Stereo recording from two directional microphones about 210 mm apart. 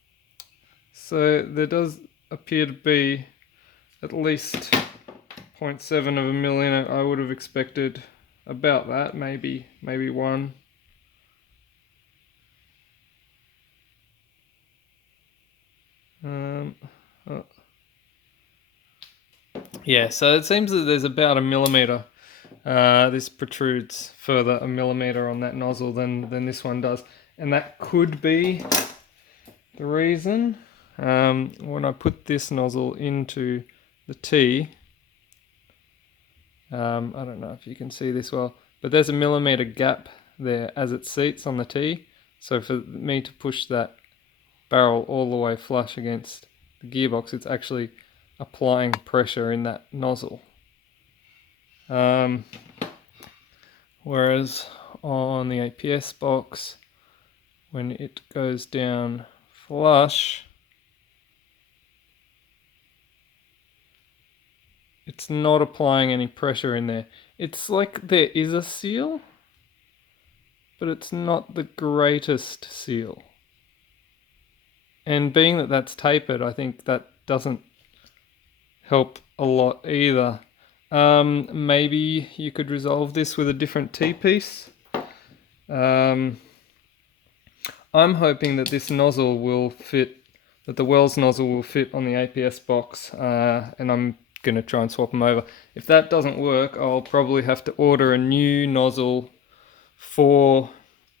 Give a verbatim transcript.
So there does appear to be at least zero point seven of a million. I would have expected about that, maybe maybe one. Um, oh. Yeah, so it seems that there's about a millimeter. Uh, this protrudes further a millimeter on that nozzle than than this one does, and that could be the reason. Um, when I put this nozzle into the T, um, I don't know if you can see this well, but there's a millimeter gap there as it seats on the T. So for me to push that barrel all the way flush against the gearbox, it's actually applying pressure in that nozzle. Um, whereas on the A P S box, when it goes down flush, it's not applying any pressure in there. It's like there is a seal, but it's not the greatest seal. And being that that's tapered, I think that doesn't help a lot either. Um, maybe you could resolve this with a different T-piece. Um, I'm hoping that this nozzle will fit, that the Wells nozzle will fit on the A P S box, uh, and I'm going to try and swap them over. If that doesn't work, I'll probably have to order a new nozzle for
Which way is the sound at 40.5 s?
25° left (ahead or behind).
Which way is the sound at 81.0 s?
30° left (ahead or behind).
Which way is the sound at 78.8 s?
30° left (ahead or behind).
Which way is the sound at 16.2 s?
50° left (ahead or behind).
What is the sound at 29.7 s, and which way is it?
Speech, 40° left (ahead or behind).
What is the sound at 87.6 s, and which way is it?
Speech, 50° left (ahead or behind).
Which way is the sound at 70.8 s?
25° left (ahead or behind).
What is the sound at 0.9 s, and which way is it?
Speech, 45° left (ahead or behind).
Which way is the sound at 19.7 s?
35° left (ahead or behind).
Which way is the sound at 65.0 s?
30° left (ahead or behind).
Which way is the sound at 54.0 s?
35° left (ahead or behind).